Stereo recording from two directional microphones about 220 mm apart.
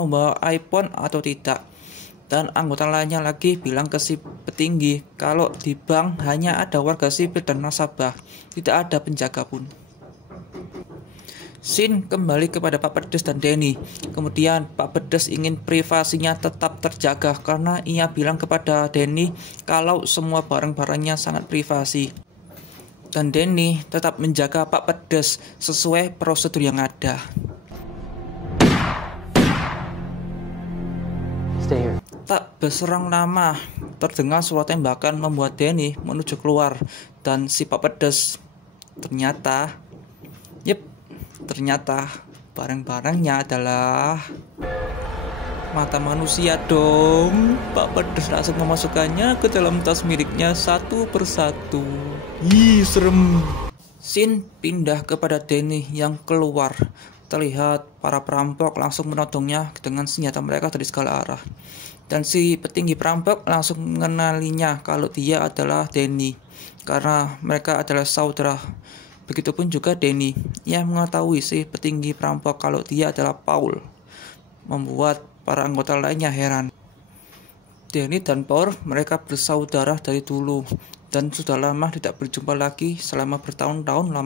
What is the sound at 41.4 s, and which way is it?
Speech, 40° left (ahead or behind).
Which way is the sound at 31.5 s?
Centre (ahead or behind).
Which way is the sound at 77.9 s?
40° left (ahead or behind).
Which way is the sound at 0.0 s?
40° left (ahead or behind).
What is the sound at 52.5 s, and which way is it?
Speech, 40° left (ahead or behind).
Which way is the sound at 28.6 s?
Centre (ahead or behind).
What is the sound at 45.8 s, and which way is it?
Speech, 40° left (ahead or behind).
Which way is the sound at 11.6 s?
45° left (ahead or behind).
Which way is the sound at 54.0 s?
40° left (ahead or behind).